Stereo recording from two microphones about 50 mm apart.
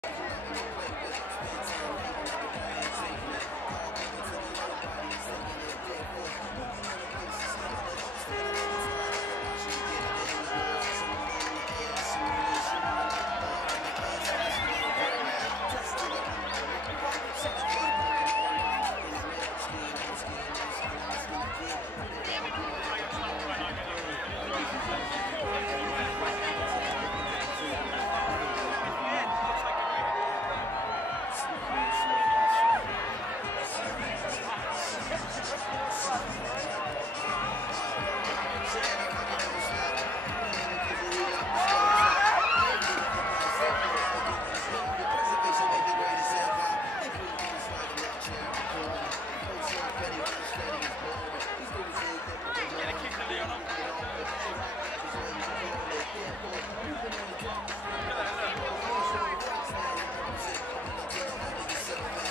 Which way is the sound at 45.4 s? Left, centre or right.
Left.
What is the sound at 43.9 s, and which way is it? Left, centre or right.
Music, left.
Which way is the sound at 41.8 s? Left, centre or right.
Centre.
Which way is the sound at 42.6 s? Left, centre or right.
Left.